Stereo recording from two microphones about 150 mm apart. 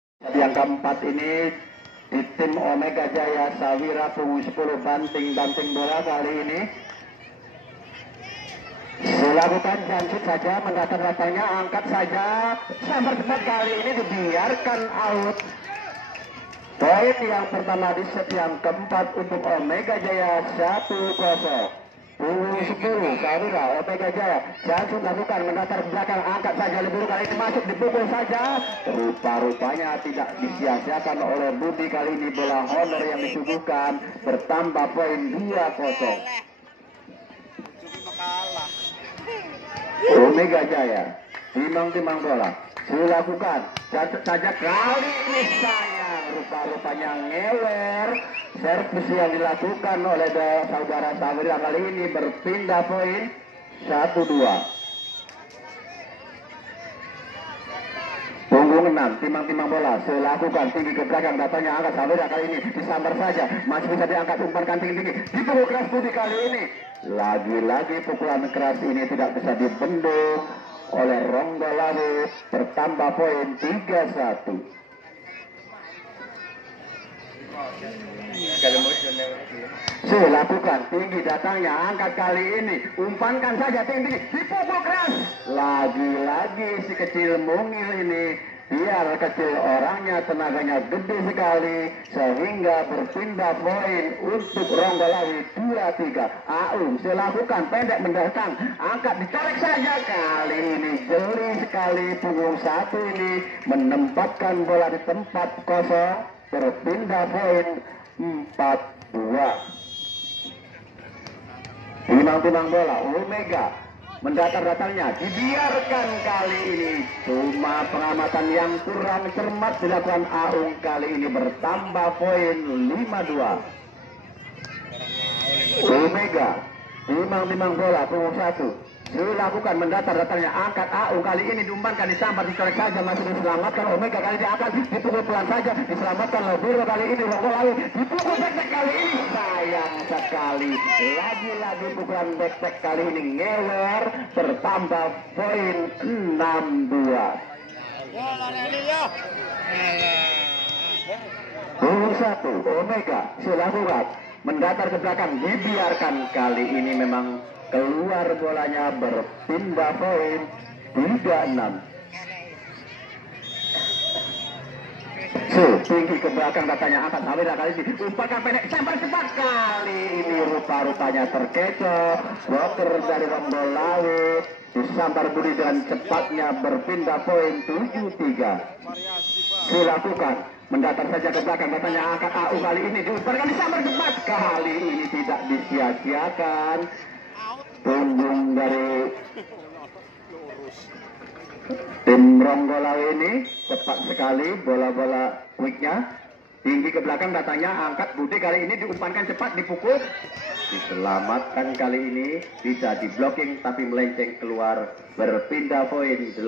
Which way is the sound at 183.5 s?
25° left (ahead or behind).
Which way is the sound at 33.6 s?
25° left (ahead or behind).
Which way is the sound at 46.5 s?
20° left (ahead or behind).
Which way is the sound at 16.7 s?
30° left (ahead or behind).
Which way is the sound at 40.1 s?
25° left (ahead or behind).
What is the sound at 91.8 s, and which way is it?
A man's voice, 30° left (ahead or behind).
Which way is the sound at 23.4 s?
30° left (ahead or behind).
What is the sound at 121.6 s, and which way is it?
Speech, 25° left (ahead or behind).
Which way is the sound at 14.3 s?
35° left (ahead or behind).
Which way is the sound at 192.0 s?
25° left (ahead or behind).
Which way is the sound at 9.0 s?
40° left (ahead or behind).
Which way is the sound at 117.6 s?
20° left (ahead or behind).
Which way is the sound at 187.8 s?
30° left (ahead or behind).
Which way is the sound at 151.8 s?
20° left (ahead or behind).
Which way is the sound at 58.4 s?
25° left (ahead or behind).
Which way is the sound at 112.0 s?
25° left (ahead or behind).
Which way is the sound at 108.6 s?
25° left (ahead or behind).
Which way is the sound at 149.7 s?
90° right.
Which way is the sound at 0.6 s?
30° left (ahead or behind).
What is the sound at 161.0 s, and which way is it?
A man's voice, 20° left (ahead or behind).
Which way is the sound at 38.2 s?
15° left (ahead or behind).